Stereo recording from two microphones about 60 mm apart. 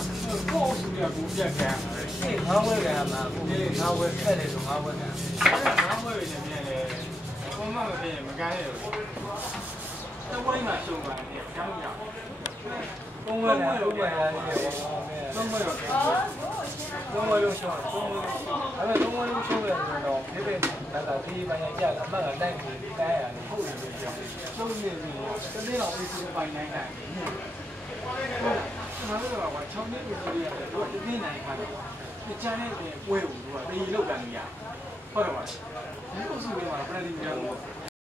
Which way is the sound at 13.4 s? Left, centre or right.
Right.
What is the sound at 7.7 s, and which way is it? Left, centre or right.
Speech, centre.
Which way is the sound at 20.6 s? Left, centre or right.
Right.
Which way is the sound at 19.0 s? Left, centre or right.
Right.